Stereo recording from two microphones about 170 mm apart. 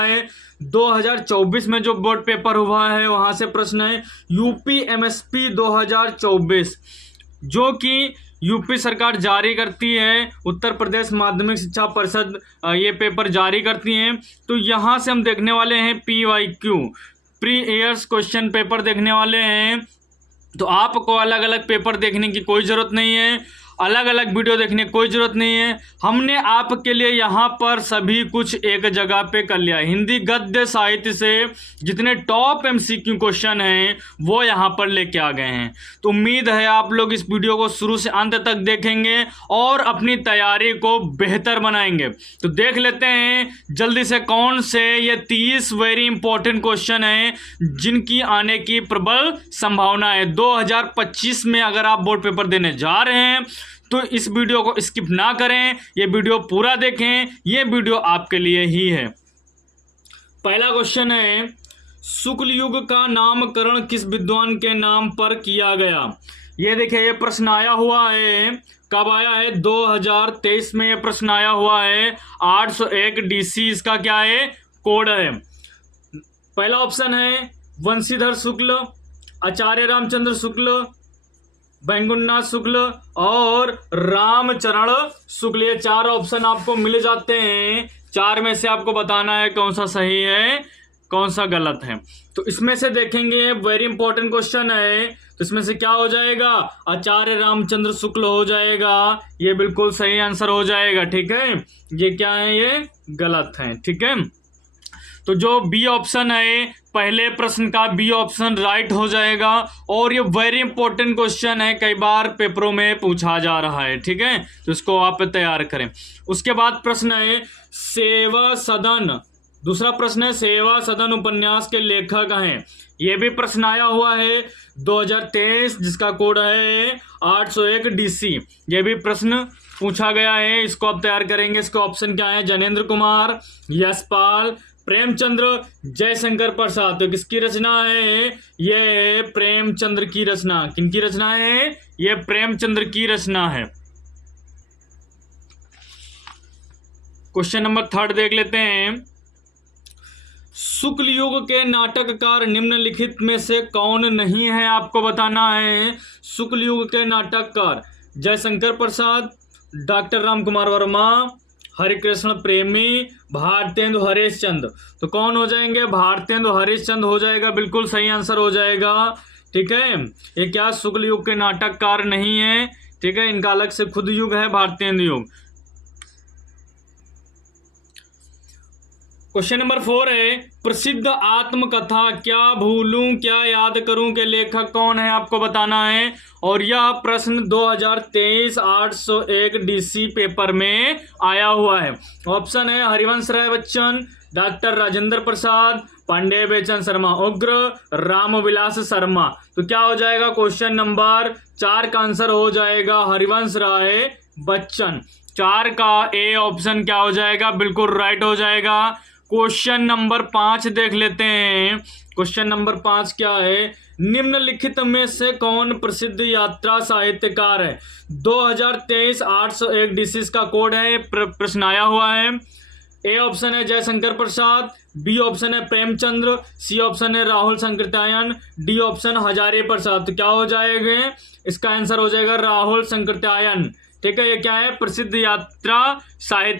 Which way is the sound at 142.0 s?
5° left (ahead or behind).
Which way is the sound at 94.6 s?
20° left (ahead or behind).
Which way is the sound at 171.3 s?
10° left (ahead or behind).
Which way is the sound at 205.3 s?
10° left (ahead or behind).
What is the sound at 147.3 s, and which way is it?
Speech, centre (ahead or behind).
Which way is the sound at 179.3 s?
45° left (ahead or behind).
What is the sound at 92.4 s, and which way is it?
Speech, 15° left (ahead or behind).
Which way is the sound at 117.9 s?
35° left (ahead or behind).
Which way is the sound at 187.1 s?
15° left (ahead or behind).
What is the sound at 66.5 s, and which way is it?
Speech, 15° left (ahead or behind).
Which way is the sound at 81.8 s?
20° left (ahead or behind).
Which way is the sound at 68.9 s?
30° left (ahead or behind).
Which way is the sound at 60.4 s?
40° left (ahead or behind).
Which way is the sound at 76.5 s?
20° left (ahead or behind).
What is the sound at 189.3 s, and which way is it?
Speech, 30° left (ahead or behind).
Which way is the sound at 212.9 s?
25° left (ahead or behind).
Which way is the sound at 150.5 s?
40° left (ahead or behind).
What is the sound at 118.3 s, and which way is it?
A man's voice, 35° left (ahead or behind).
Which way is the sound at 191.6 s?
15° left (ahead or behind).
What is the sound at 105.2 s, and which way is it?
Speech, 10° right (ahead or behind).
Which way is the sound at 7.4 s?
5° right (ahead or behind).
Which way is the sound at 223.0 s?
25° left (ahead or behind).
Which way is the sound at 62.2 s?
40° left (ahead or behind).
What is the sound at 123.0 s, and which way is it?
A man's voice, 10° left (ahead or behind).